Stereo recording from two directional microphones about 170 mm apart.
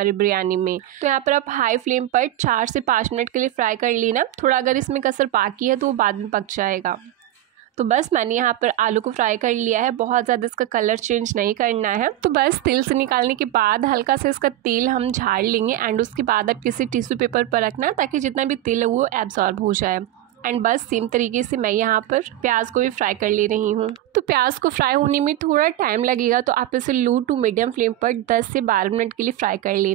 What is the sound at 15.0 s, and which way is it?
A woman's voice, 45° right (ahead or behind).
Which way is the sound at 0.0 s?
60° right (ahead or behind).